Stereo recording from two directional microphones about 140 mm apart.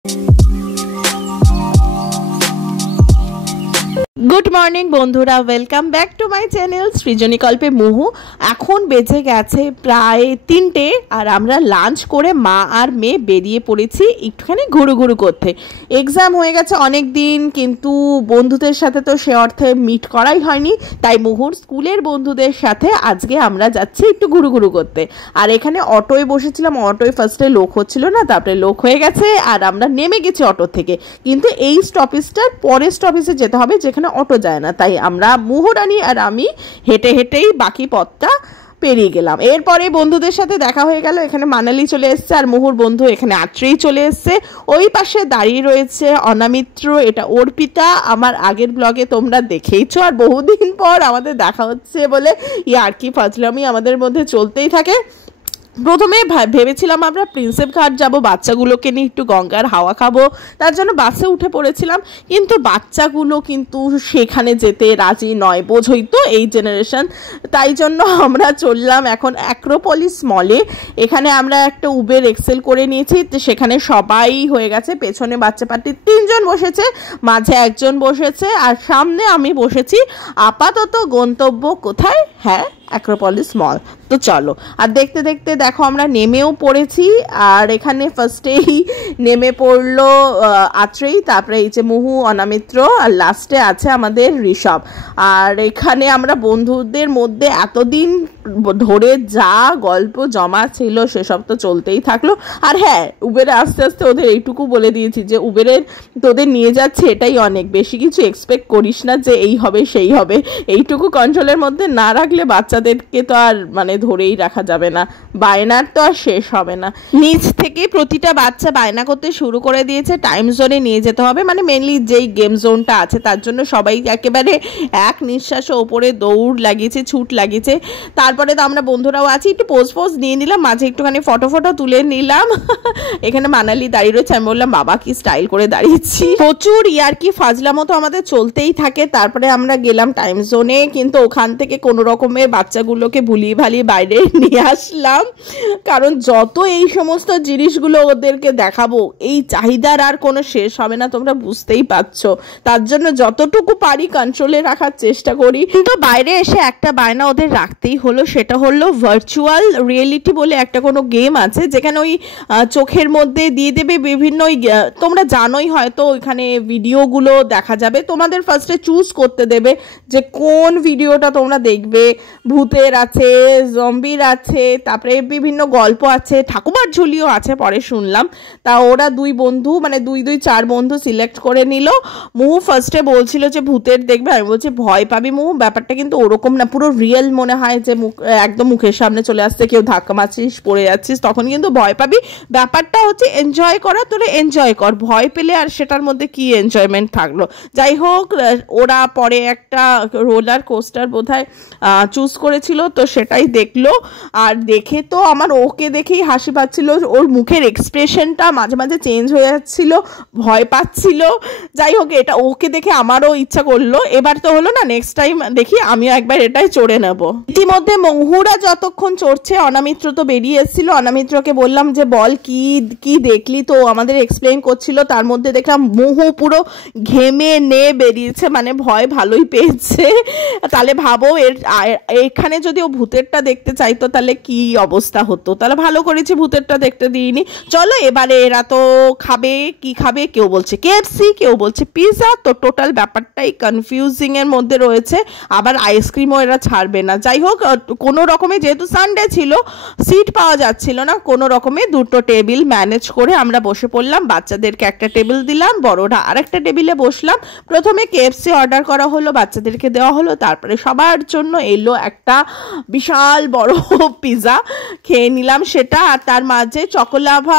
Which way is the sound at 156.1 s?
70° left (ahead or behind).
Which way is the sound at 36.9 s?
45° left (ahead or behind).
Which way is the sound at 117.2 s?
55° left (ahead or behind).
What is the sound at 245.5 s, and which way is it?
A woman's voice, 50° left (ahead or behind).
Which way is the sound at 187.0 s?
40° left (ahead or behind).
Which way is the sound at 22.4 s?
40° left (ahead or behind).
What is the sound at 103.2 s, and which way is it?
A woman's voice, 25° left (ahead or behind).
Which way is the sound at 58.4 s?
50° left (ahead or behind).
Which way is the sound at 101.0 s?
25° left (ahead or behind).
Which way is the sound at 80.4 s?
35° left (ahead or behind).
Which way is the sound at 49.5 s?
55° left (ahead or behind).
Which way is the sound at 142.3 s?
40° left (ahead or behind).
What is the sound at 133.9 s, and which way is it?
A woman's voice, 45° left (ahead or behind).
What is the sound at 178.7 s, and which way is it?
Speech, 30° left (ahead or behind).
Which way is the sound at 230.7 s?
50° left (ahead or behind).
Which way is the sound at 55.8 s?
25° left (ahead or behind).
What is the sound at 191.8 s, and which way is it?
Speech, 50° left (ahead or behind).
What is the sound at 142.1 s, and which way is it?
Speech, 25° left (ahead or behind).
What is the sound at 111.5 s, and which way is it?
Speech, 25° left (ahead or behind).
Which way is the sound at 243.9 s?
55° left (ahead or behind).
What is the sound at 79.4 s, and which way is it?
Speech, 50° left (ahead or behind).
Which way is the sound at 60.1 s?
30° left (ahead or behind).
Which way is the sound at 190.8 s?
50° left (ahead or behind).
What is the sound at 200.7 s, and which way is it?
A woman's voice, 35° left (ahead or behind).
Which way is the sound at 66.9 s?
30° left (ahead or behind).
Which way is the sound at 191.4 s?
35° left (ahead or behind).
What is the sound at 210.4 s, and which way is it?
A woman's voice, 40° left (ahead or behind).